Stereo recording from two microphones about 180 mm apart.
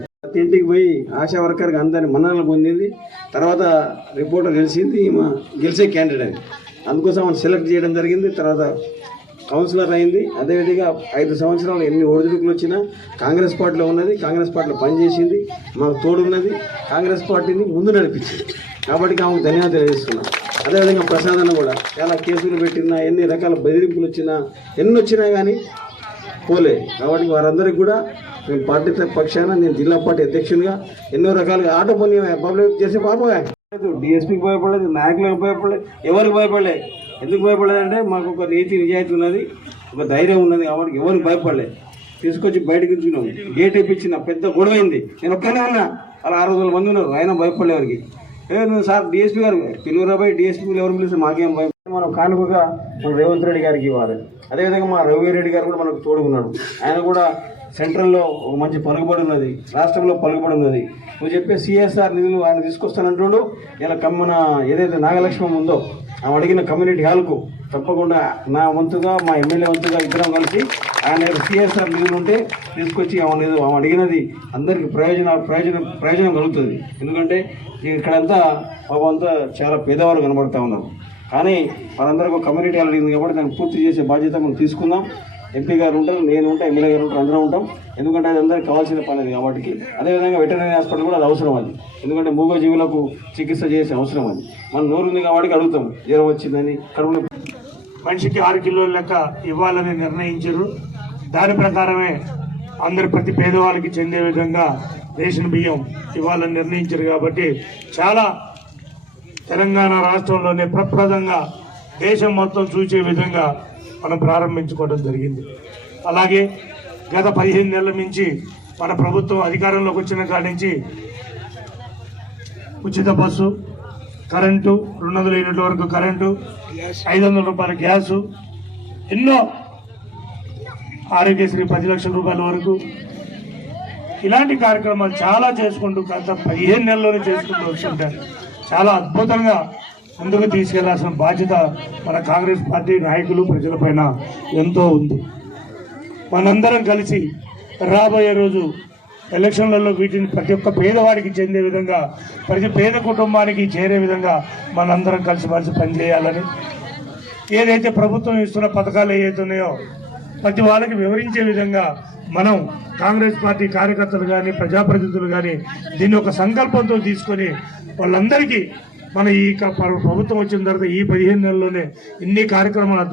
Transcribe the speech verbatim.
ఇంటికి పోయి ఆశా వర్కర్కి అందరిని మన్ననలు పొందింది. తర్వాత రిపోర్టర్ గెలిచింది, మా గెలిచే క్యాండిడేట్ అది. అందుకోసం మనం సెలెక్ట్ చేయడం జరిగింది. తర్వాత కౌన్సిలర్ అయింది. అదేవిధంగా ఐదు సంవత్సరాలు ఎన్ని ఒడిదుడుకులు వచ్చినా కాంగ్రెస్ పార్టీలో ఉన్నది, కాంగ్రెస్ పార్టీలో పనిచేసింది, మాకు తోడున్నది, కాంగ్రెస్ పార్టీని ముందు నడిపించింది. కాబట్టి ఆమెకు ధన్యవాదాలు తెలియజేస్తున్నాం. అదేవిధంగా ప్రసాదన్న కూడా చాలా కేసులు పెట్టినా, ఎన్ని రకాల బెదిరింపులు వచ్చినా, ఎన్ని వచ్చినా కానీ పోలే. కాబట్టి వారందరికీ కూడా మేము పార్టీ పక్షాన, నేను జిల్లా పార్టీ అధ్యక్షునిగా ఎన్నో రకాలుగా ఆటో పని పబ్లిక్ చేసే పాపగా డిఎస్పీకి భయపడలేదు, నాయకులకు భయపడలేదు, ఎవరికి భయపడలేదు. ఎందుకు భయపడలేదంటే మాకు ఒక నీతి నిజాయితీ ఉన్నది, ఒక ధైర్యం ఉన్నది. కాబట్టి ఎవరికి భయపడలేదు. తీసుకొచ్చి బయటకు ఉంచుకున్నాం, గేట్ ఇప్పించిన, పెద్ద గొడవ అయింది. నేను ఒక్కనే ఉన్నా, అలా ఆరు వందల మంది ఉన్నారు, ఆయన భయపడలే. ఎవరికి ఏ సార్ డిఎస్పీ గారు పిలువురాబాయి డిఎస్పీలు ఎవరు పిలిస్తే మాకేం భయం. మనం కానుకగా మన రేవంత్ రెడ్డి గారికి ఇవ్వాలి. అదేవిధంగా మా రఘువీరెడ్డి గారు కూడా మనకు తోడుకున్నాడు. ఆయన కూడా సెంట్రల్లో ఒక మంచి పలుకుబడి ఉన్నది, రాష్ట్రంలో పలుకుబడి ఉన్నది. నువ్వు చెప్పే సిఎస్ఆర్ నిధులు ఆయన తీసుకొస్తానంటుండు. ఇలా కమ్మన ఏదైతే నాగలక్ష్మం ఉందో ఆమె అడిగిన కమ్యూనిటీ హాల్కు తప్పకుండా నా వంతుగా, మా ఎమ్మెల్యే వంతుగా ఇద్దరం కలిసి ఆయన సిఎస్ఆర్ నిధులు ఉంటే తీసుకొచ్చి ఆమె ఆమె అడిగినది అందరికీ ప్రయోజన ప్రయోజనం ప్రయోజనం కలుగుతుంది. ఎందుకంటే ఇక్కడంతా పాపం అంతా చాలా పేదవారు కనబడుతూ ఉన్నారు. కానీ మనందరికీ ఒక కమ్యూనిటీ హాల్ అడిగింది కాబట్టి దాన్ని పూర్తి చేసే బాధ్యత మనం తీసుకుందాం. ఎంపీ గారు ఉంటారు, నేను ఉంటా, ఎమ్మెల్యే గారు ఉంటారు, అందరం ఉంటాం. ఎందుకంటే అది అందరికీ కావాల్సిన పని అది. కాబట్టి అదేవిధంగా వెటర్నరీ హాస్పిటల్ కూడా అది అవసరం అది. ఎందుకంటే మూగజీవులకు చికిత్స చేసే అవసరం అది. మనం నోరు ఉంది కాబట్టి అడుగుతాం, జ్వరం వచ్చిందని. కడుపులో మనిషికి ఆరు కిలోల లెక్క ఇవ్వాలని నిర్ణయించారు. దాని ప్రకారమే అందరు ప్రతి పేదవాళ్ళకి చెందే విధంగా రేషన్ బియ్యం ఇవ్వాలని నిర్ణయించారు. కాబట్టి చాలా తెలంగాణ రాష్ట్రంలోనే ప్రప్రదంగా దేశం మొత్తం చూసే విధంగా మనం ప్రారంభించుకోవడం జరిగింది. అలాగే గత పదిహేను నెలల నుంచి మన ప్రభుత్వం అధికారంలోకి వచ్చిన కాడి నుంచి ఉచిత బస్సు, కరెంటు, రెండు వందల యూనిట్ల వరకు కరెంటు, ఐదు వందల రూపాయల గ్యాసు, ఎన్నో ఆరోగ్యశ్రీ పది లక్షల రూపాయల వరకు ఇలాంటి కార్యక్రమాలు చాలా చేసుకుంటూ గత పదిహేను నెలల్లోనే చేసుకుంటూ వస్తుంటారు. చాలా అద్భుతంగా ముందుకు తీసుకెళ్లాల్సిన బాధ్యత మన కాంగ్రెస్ పార్టీ నాయకులు ప్రజలపైన ఎంతో ఉంది. మనందరం కలిసి రాబోయే రోజు ఎలక్షన్లలో వీటిని ప్రతి ఒక్క పేదవాడికి చెందే విధంగా, ప్రతి పేద కుటుంబానికి చేరే విధంగా మనందరం కలిసి కలిసి పనిచేయాలని, ఏదైతే ప్రభుత్వం ఇస్తున్న పథకాలు ఏవైతున్నాయో ప్రతి వాళ్ళకి వివరించే విధంగా మనం కాంగ్రెస్ పార్టీ కార్యకర్తలు కానీ ప్రజాప్రతినిధులు కానీ దీన్ని ఒక సంకల్పంతో తీసుకొని వాళ్ళందరికీ మన ఈ ప్రభుత్వం వచ్చిన తర్వాత ఈ పదిహేను నెలల్లోనే ఇన్ని కార్యక్రమాలు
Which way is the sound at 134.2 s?
40° left (ahead or behind).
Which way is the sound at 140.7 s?
45° left (ahead or behind).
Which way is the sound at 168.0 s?
55° left (ahead or behind).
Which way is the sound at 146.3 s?
45° left (ahead or behind).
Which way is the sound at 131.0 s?
35° left (ahead or behind).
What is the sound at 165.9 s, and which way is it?
A man's voice, 55° left (ahead or behind).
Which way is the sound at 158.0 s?
45° left (ahead or behind).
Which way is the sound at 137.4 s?
15° left (ahead or behind).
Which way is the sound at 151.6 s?
45° left (ahead or behind).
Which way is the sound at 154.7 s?
40° left (ahead or behind).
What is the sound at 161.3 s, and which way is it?
A man's voice, 50° left (ahead or behind).